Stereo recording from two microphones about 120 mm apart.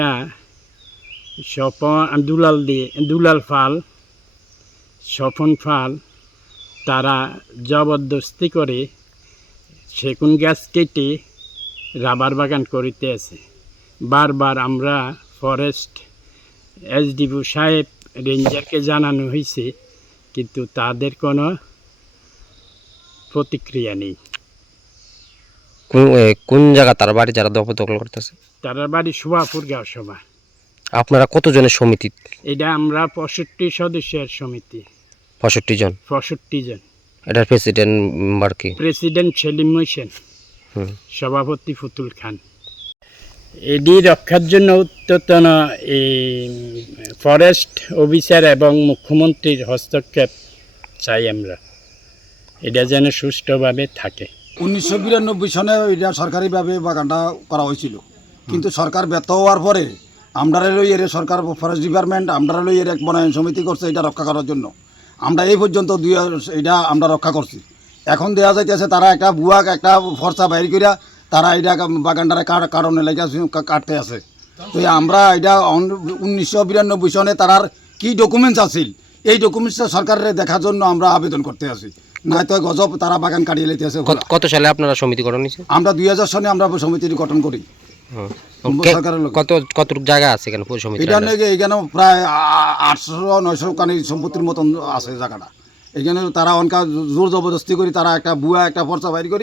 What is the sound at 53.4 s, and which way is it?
Speech, 5° left (ahead or behind).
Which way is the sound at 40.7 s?
5° left (ahead or behind).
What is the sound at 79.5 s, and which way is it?
Speech, 35° left (ahead or behind).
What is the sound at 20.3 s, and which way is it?
Speech, 15° left (ahead or behind).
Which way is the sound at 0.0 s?
15° left (ahead or behind).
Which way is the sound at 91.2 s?
35° left (ahead or behind).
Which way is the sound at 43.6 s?
15° left (ahead or behind).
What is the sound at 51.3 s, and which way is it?
Speech, 5° left (ahead or behind).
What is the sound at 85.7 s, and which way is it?
Speech, 35° left (ahead or behind).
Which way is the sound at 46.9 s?
10° left (ahead or behind).